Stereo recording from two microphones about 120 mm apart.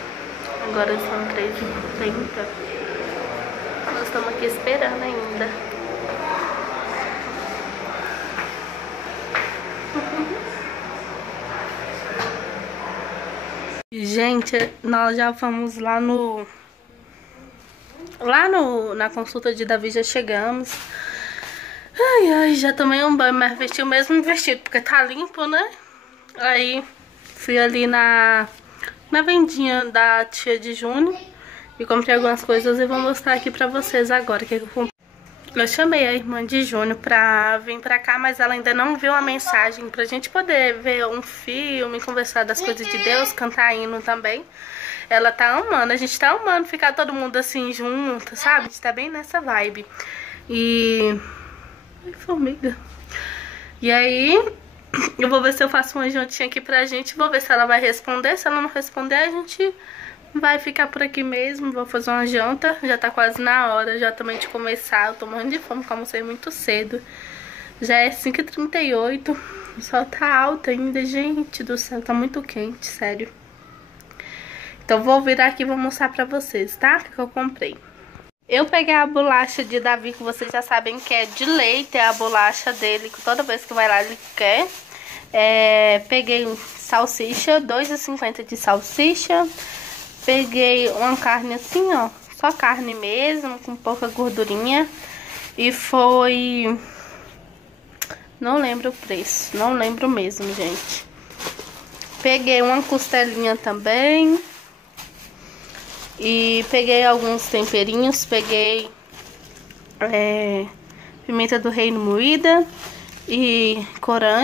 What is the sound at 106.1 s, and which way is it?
Speech, 15° right (ahead or behind).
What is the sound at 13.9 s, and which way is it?
Speech, 5° right (ahead or behind).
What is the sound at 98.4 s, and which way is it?
Speech, 5° right (ahead or behind).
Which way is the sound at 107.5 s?
30° right (ahead or behind).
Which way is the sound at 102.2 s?
10° right (ahead or behind).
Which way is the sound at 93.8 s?
10° right (ahead or behind).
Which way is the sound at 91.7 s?
15° right (ahead or behind).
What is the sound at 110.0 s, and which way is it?
Speech, 20° right (ahead or behind).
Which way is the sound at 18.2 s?
10° right (ahead or behind).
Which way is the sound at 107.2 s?
Centre (ahead or behind).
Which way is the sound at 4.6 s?
Centre (ahead or behind).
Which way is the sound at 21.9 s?
Centre (ahead or behind).